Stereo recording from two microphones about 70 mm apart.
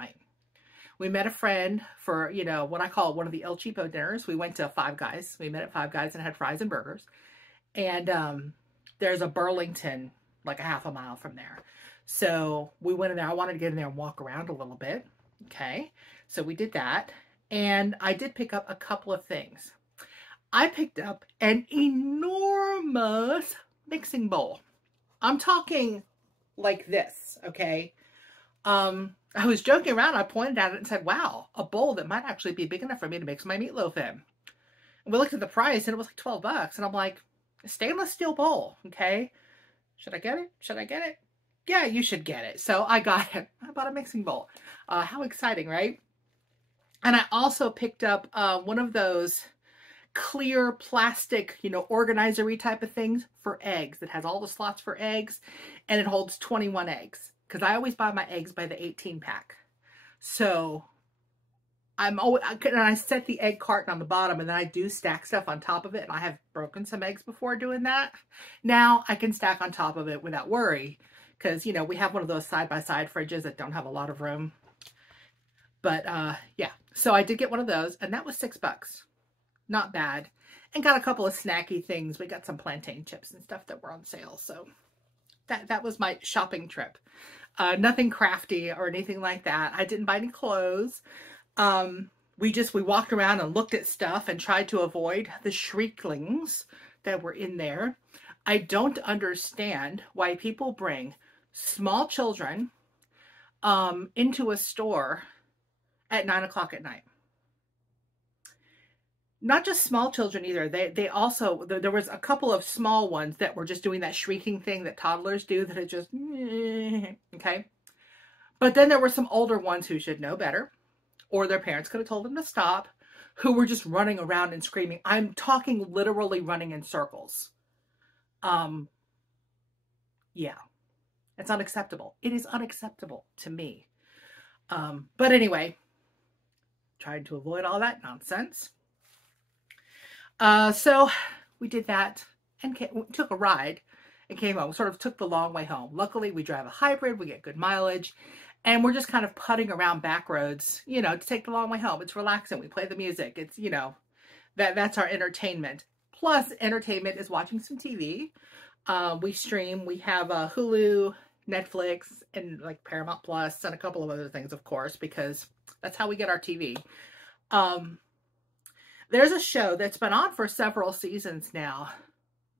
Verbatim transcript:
We met a friend for, you know, what I call one of the El Cheapo dinners. We went to Five Guys. We met at Five Guys and had fries and burgers. And um, there's a Burlington like a half a mile from there. So we went in there. I wanted to get in there and walk around a little bit. Okay. So we did that. And I did pick up a couple of things. I picked up an enormous mixing bowl. I'm talking like this. Okay. Um, I was joking around. I pointed at it and said, wow, a bowl that might actually be big enough for me to mix my meatloaf in. And we looked at the price and it was like twelve bucks. And I'm like, a stainless steel bowl. Okay. Should I get it? Should I get it? Yeah, you should get it. So I got it. I bought a mixing bowl. Uh, how exciting, right? And I also picked up uh, one of those clear plastic, you know, organizer-y type of things for eggs. It has all the slots for eggs and it holds twenty-one eggs. Because I always buy my eggs by the eighteen pack. So I'm always, and I set the egg carton on the bottom and then I do stack stuff on top of it. And I have broken some eggs before doing that. Now I can stack on top of it without worry. Because, you know, we have one of those side-by-side fridges that don't have a lot of room. But, uh, yeah. So I did get one of those and that was six bucks. Not bad. And got a couple of snacky things. We got some plantain chips and stuff that were on sale. So that, that was my shopping trip. Uh, nothing crafty or anything like that. I didn't buy any clothes. Um, we just, we walked around and looked at stuff and tried to avoid the Shrieklings that were in there. I don't understand why people bring small children um, into a store at nine o'clock at night. Not just small children either. They they also, there was a couple of small ones that were just doing that shrieking thing that toddlers do that it just, okay. But then there were some older ones who should know better, or their parents could have told them to stop, who were just running around and screaming. I'm talking literally running in circles. Um, yeah, it's unacceptable. It is unacceptable to me. Um, but anyway, tried to avoid all that nonsense. Uh, so we did that and came, took a ride and came home. Sort of took the long way home. Luckily, we drive a hybrid. We get good mileage. And we're just kind of putting around back roads, you know, to take the long way home. It's relaxing. We play the music. It's, you know, that that's our entertainment. Plus, entertainment is watching some T V. Uh, we stream. We have uh, Hulu, Netflix, and like Paramount Plus, and a couple of other things, of course, because that's how we get our T V. Um... There's a show that's been on for several seasons now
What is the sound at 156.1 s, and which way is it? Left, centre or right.
A woman's voice, right.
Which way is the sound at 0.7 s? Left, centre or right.
Right.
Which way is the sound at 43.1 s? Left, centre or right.
Right.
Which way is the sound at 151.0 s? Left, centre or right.
Centre.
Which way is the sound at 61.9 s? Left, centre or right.
Centre.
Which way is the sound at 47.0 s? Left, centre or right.
Centre.